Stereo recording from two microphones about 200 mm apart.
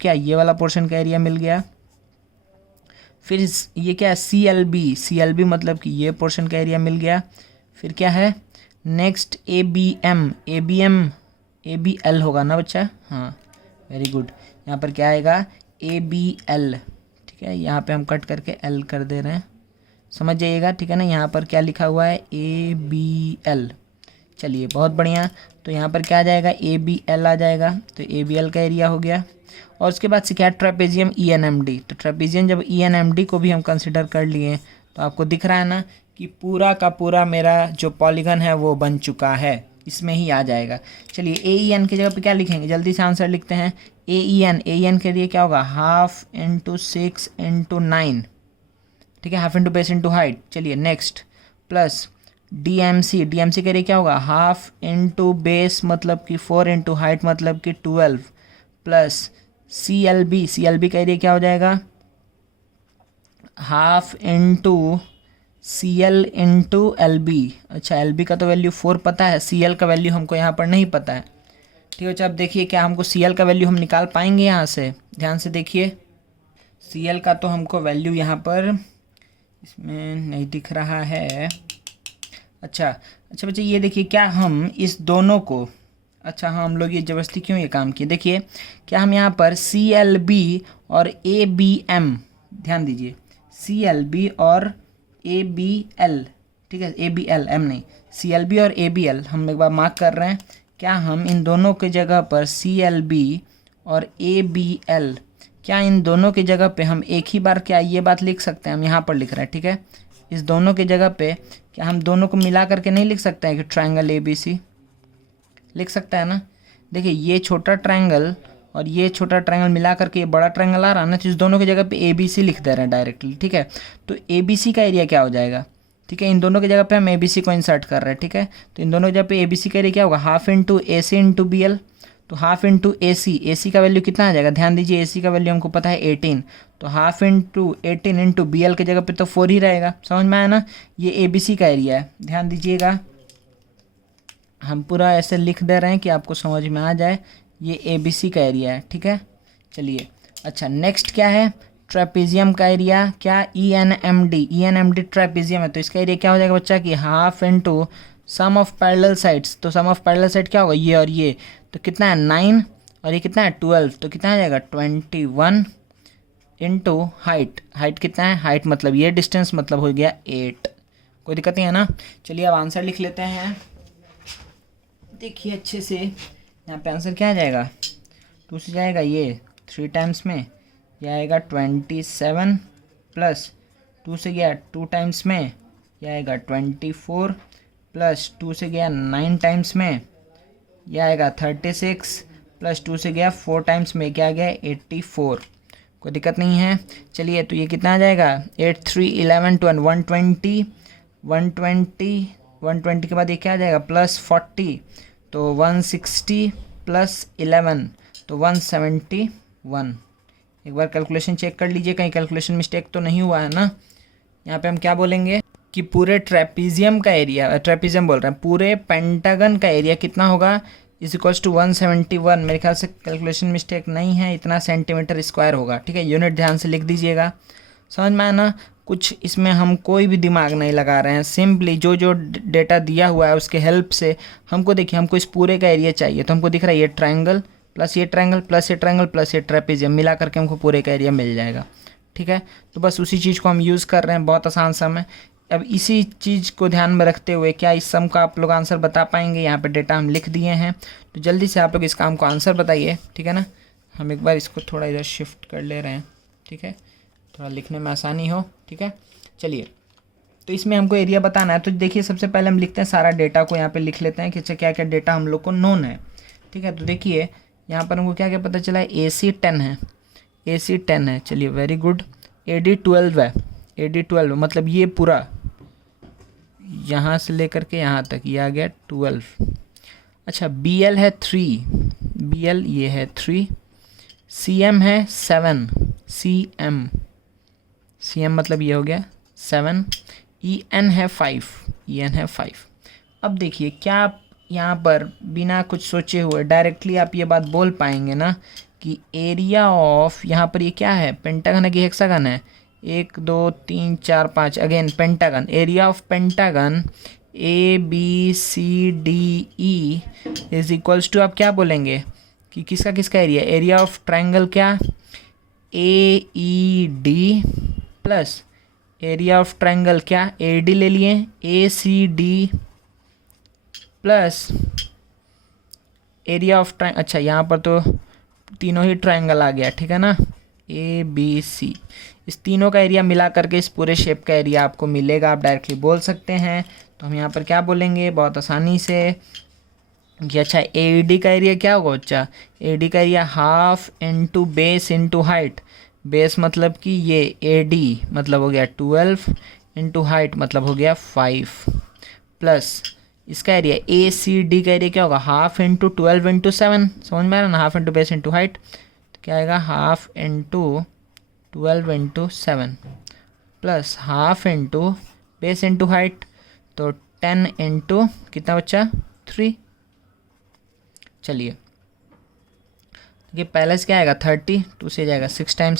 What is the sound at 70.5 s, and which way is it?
Speech, 55° right (ahead or behind).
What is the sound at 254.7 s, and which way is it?
Speech, 40° right (ahead or behind).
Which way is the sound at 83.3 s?
45° right (ahead or behind).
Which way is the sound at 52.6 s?
50° right (ahead or behind).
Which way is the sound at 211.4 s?
50° right (ahead or behind).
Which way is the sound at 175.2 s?
35° right (ahead or behind).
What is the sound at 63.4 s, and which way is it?
Speech, 50° right (ahead or behind).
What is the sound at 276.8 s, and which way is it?
Speech, 60° right (ahead or behind).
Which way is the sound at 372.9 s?
60° right (ahead or behind).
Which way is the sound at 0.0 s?
50° right (ahead or behind).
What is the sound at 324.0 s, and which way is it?
Speech, 60° right (ahead or behind).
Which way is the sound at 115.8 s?
50° right (ahead or behind).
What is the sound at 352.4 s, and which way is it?
Speech, 60° right (ahead or behind).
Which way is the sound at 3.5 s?
50° right (ahead or behind).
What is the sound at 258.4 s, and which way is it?
Speech, 30° right (ahead or behind).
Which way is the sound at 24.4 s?
50° right (ahead or behind).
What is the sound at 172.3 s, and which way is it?
Speech, 40° right (ahead or behind).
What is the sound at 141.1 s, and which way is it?
Speech, 50° right (ahead or behind).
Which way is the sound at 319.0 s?
60° right (ahead or behind).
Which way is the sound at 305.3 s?
60° right (ahead or behind).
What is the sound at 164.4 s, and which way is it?
Speech, 55° right (ahead or behind).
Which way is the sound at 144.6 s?
55° right (ahead or behind).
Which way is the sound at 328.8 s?
65° right (ahead or behind).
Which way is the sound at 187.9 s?
45° right (ahead or behind).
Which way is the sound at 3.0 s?
50° right (ahead or behind).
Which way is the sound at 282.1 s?
65° right (ahead or behind).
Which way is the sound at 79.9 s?
45° right (ahead or behind).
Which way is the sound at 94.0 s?
50° right (ahead or behind).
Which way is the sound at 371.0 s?
60° right (ahead or behind).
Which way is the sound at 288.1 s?
60° right (ahead or behind).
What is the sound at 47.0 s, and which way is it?
Speech, 50° right (ahead or behind).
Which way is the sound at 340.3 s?
60° right (ahead or behind).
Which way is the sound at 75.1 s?
65° right (ahead or behind).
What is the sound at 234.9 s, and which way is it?
Speech, 55° right (ahead or behind).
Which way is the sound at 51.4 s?
50° right (ahead or behind).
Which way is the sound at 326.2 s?
60° right (ahead or behind).